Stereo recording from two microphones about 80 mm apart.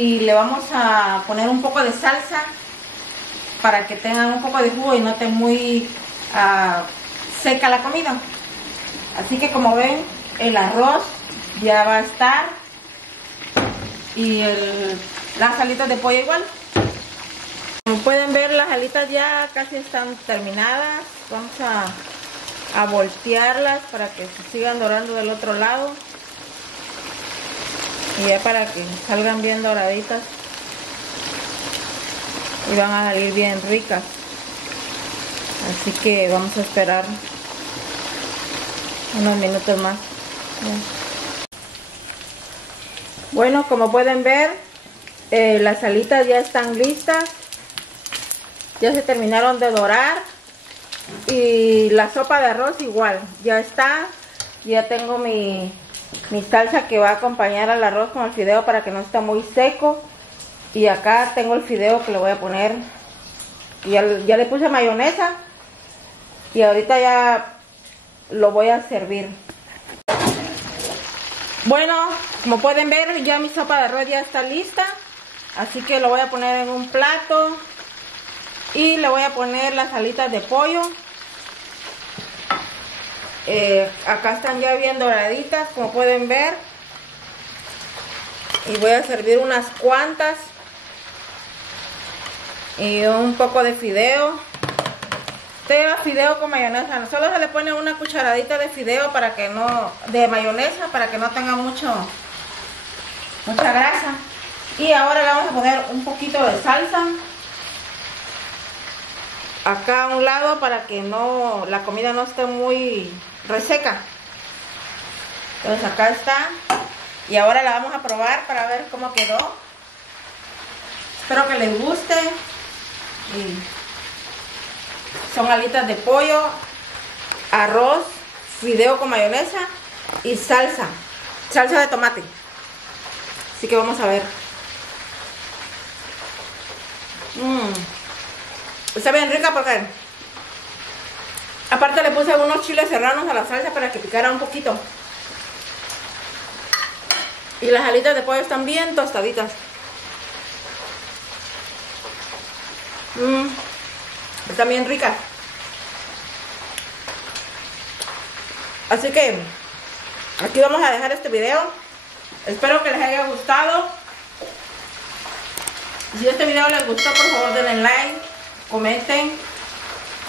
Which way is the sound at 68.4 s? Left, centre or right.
Centre.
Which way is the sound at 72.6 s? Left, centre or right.
Right.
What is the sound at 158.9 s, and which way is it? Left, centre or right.
A woman's voice, centre.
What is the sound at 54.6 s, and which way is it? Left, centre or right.
A woman's voice, left.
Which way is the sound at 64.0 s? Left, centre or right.
Centre.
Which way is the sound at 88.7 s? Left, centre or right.
Centre.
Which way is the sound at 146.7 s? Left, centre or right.
Left.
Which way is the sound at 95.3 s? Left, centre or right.
Right.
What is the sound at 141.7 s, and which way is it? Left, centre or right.
A woman's voice, centre.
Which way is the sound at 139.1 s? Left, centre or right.
Centre.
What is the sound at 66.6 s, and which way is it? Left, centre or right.
A woman's voice, centre.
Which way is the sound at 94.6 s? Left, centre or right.
Centre.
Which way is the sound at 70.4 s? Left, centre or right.
Left.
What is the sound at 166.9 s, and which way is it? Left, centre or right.
Bell, centre.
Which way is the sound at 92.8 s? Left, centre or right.
Right.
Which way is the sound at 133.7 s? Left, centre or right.
Centre.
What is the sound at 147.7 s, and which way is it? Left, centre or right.
A woman's voice, centre.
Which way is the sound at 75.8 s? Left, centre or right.
Right.